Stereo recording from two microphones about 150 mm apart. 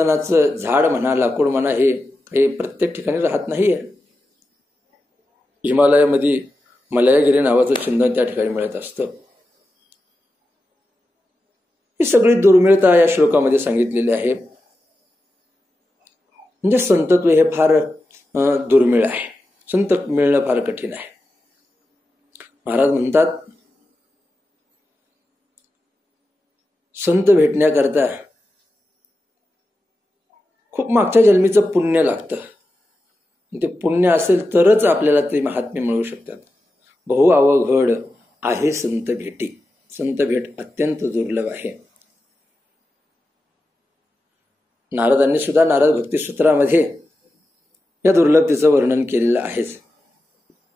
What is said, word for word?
झाड म्हणा, लाकूड म्हणा, हे काही प्रत्येक ठिकाणी राहत नाहीये. हिमालयामध्ये मलयागिरी नावाचं चंदन त्या ठिकाणी मिळत असतं. ही सगळी दुर्मिळता या श्लोकामध्ये सांगितलेली आहे. म्हणजे संतत्व हे फार दुर्मिळ आहे, संत मिळणं फार कठीण आहे. महाराज म्हणतात, संत भेटण्याकरता खूप मागच्या जन्मीचं पुण्य लागतं. ते पुण्य असेल तरच आपल्याला ते महात्म्य मिळू शकतात. बहु अवघड आहे संत भेटी, संत भेट अत्यंत दुर्लभ आहे. नारदांनी सुद्धा नारद भक्ती सूत्रामध्ये या दुर्लभतेचं वर्णन केलेलं आहेच.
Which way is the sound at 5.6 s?
10° right (ahead or behind).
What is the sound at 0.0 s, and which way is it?
A man's voice, 20° right (ahead or behind).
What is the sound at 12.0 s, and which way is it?
A man's voice, 15° right (ahead or behind).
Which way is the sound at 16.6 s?
15° right (ahead or behind).